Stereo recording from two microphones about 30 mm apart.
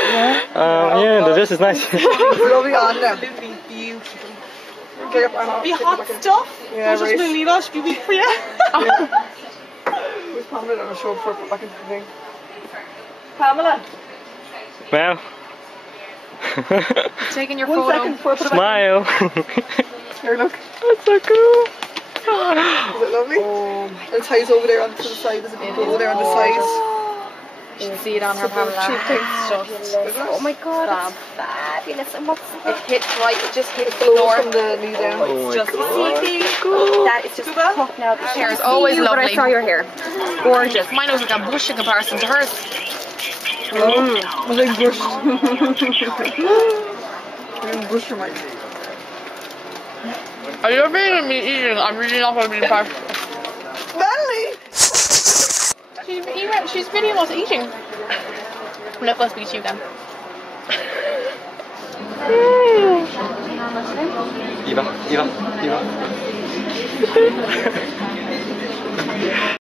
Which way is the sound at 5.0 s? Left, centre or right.
Centre.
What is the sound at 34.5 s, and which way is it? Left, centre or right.
Speech, centre.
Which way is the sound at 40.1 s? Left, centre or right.
Centre.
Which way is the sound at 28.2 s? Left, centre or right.
Left.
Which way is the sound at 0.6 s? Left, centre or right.
Centre.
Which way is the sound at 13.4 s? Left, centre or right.
Centre.